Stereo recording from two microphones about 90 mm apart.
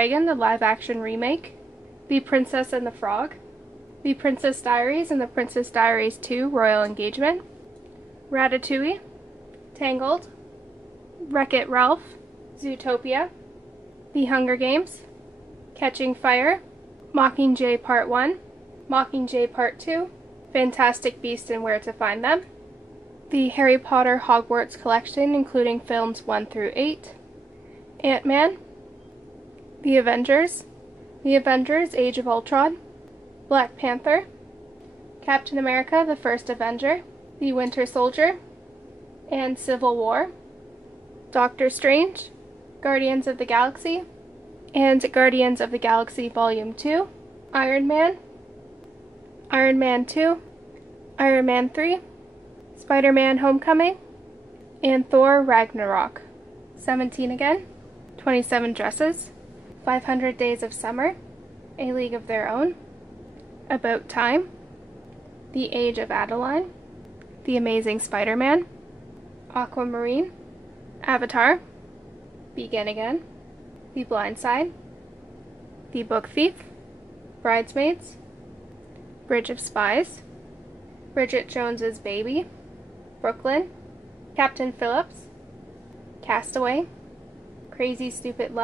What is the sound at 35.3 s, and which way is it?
Speech, 15° right (ahead or behind).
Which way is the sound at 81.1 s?
20° right (ahead or behind).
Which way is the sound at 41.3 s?
15° right (ahead or behind).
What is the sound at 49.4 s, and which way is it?
A woman's voice, 20° right (ahead or behind).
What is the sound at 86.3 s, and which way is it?
A woman's voice, 20° right (ahead or behind).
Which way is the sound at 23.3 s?
20° right (ahead or behind).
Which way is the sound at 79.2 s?
15° right (ahead or behind).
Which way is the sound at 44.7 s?
20° right (ahead or behind).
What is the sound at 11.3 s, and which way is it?
A woman's voice, 20° right (ahead or behind).